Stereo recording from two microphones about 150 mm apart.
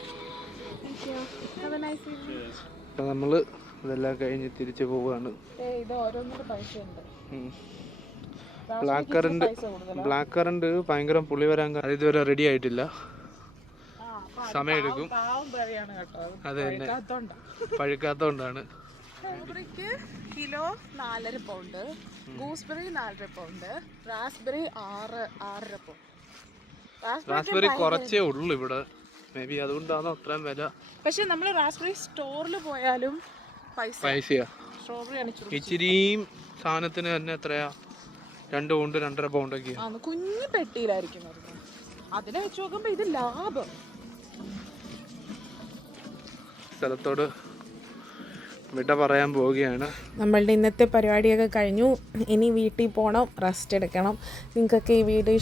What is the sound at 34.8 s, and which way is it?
Speech, 30° right (ahead or behind).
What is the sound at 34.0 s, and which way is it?
Speech, 5° right (ahead or behind).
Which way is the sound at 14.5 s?
5° right (ahead or behind).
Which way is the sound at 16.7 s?
45° left (ahead or behind).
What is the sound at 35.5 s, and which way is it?
Speech, centre (ahead or behind).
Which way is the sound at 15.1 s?
50° left (ahead or behind).